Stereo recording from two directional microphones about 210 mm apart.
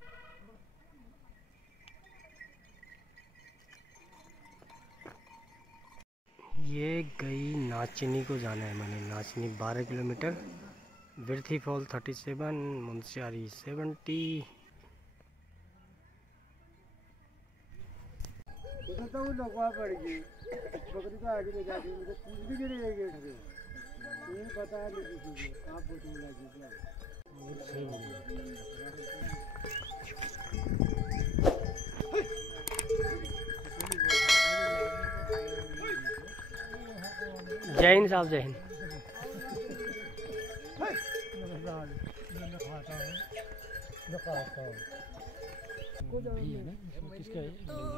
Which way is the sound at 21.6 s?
10° left (ahead or behind).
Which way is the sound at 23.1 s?
5° left (ahead or behind).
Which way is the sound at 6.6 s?
5° left (ahead or behind).